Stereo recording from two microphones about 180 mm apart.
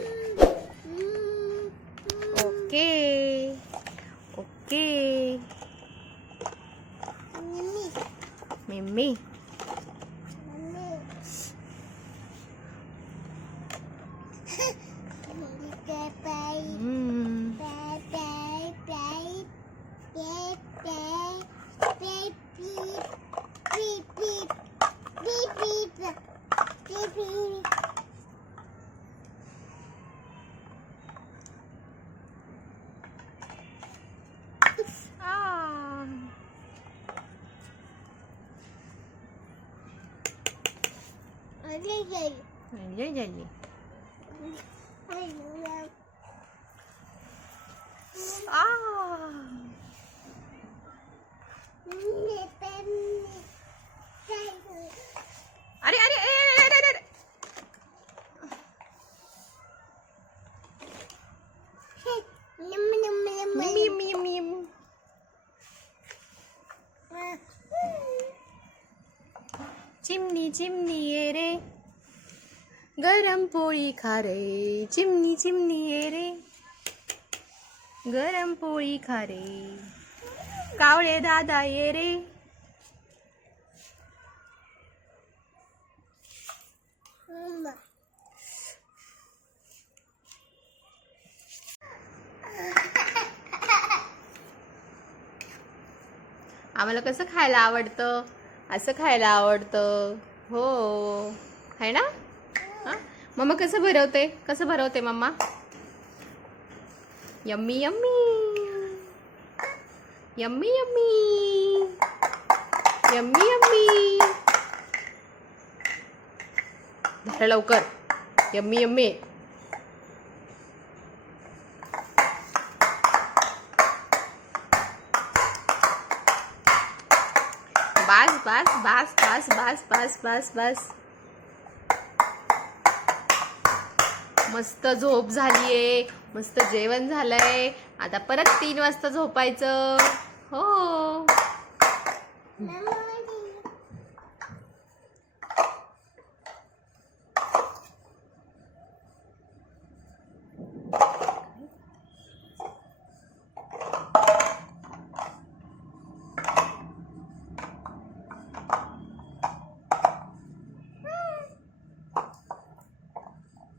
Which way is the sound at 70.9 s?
10° left (ahead or behind).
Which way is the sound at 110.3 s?
Centre (ahead or behind).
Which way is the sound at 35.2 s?
10° left (ahead or behind).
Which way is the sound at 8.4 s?
10° left (ahead or behind).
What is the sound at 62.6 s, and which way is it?
Child singing, 15° left (ahead or behind).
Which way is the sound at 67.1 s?
25° left (ahead or behind).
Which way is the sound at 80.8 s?
10° left (ahead or behind).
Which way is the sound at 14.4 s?
20° left (ahead or behind).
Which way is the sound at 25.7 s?
20° left (ahead or behind).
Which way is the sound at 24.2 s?
15° left (ahead or behind).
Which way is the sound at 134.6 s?
5° right (ahead or behind).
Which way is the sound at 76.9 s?
30° right (ahead or behind).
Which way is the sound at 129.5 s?
10° left (ahead or behind).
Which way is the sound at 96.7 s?
5° left (ahead or behind).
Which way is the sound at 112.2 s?
25° right (ahead or behind).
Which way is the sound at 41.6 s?
20° left (ahead or behind).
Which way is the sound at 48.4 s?
15° left (ahead or behind).